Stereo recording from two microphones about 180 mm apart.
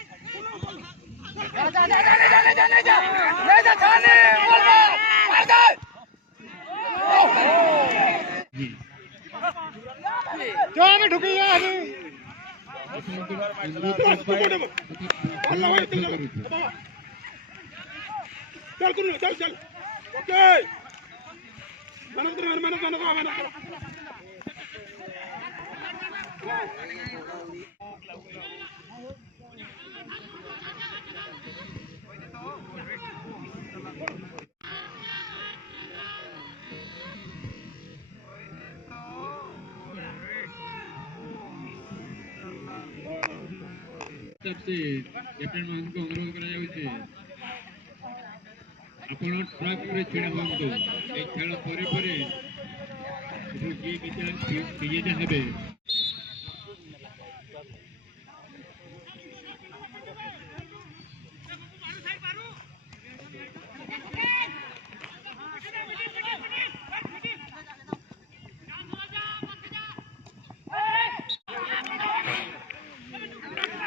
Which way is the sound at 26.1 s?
70° right (ahead or behind).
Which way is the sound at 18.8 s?
85° right.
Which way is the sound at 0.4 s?
35° right (ahead or behind).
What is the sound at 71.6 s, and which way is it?
Chatter, 35° right (ahead or behind).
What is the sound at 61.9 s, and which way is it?
Vehicle, 60° right (ahead or behind).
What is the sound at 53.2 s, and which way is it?
Speech, 70° right (ahead or behind).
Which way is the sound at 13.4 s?
55° right (ahead or behind).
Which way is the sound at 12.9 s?
70° right (ahead or behind).